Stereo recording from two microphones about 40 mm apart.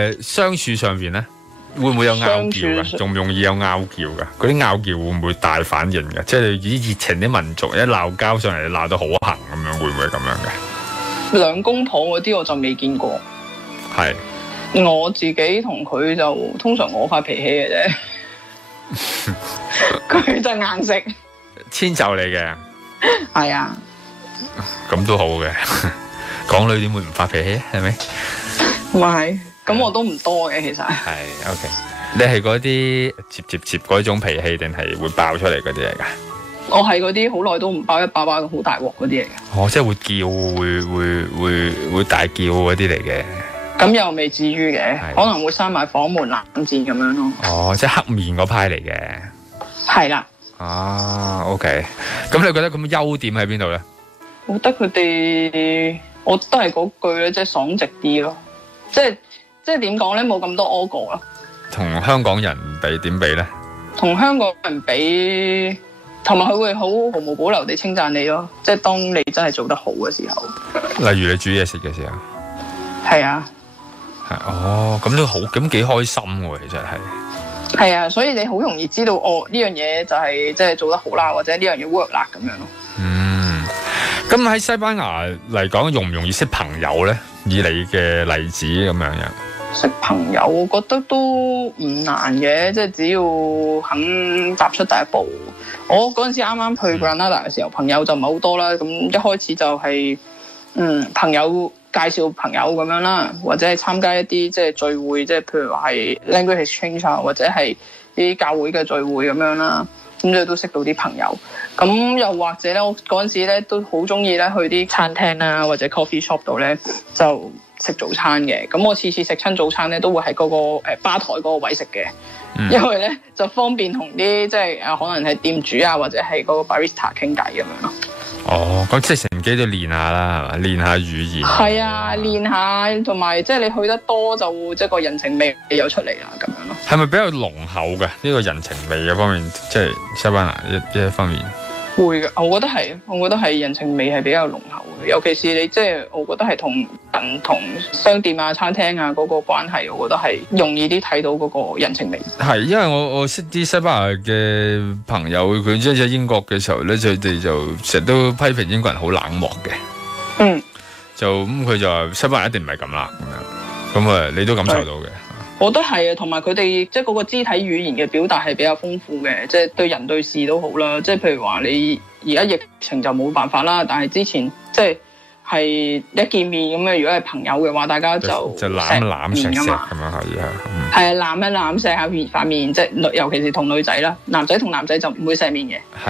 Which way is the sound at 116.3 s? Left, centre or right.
Left.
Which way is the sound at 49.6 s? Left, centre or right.
Left.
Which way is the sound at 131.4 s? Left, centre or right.
Left.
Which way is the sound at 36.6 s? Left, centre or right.
Left.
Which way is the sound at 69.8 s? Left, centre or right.
Left.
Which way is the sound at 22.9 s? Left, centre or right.
Left.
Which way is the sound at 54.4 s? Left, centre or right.
Left.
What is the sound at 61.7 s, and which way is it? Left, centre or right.
Speech, centre.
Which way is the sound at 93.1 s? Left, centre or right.
Left.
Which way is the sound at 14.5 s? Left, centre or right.
Left.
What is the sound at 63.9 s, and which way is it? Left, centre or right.
Speech, left.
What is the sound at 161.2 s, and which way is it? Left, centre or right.
Speech, centre.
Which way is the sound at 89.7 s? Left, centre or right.
Left.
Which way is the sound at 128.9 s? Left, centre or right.
Centre.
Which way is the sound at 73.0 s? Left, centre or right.
Left.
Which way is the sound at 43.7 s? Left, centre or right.
Left.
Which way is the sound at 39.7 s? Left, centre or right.
Centre.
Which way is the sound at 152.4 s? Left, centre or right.
Centre.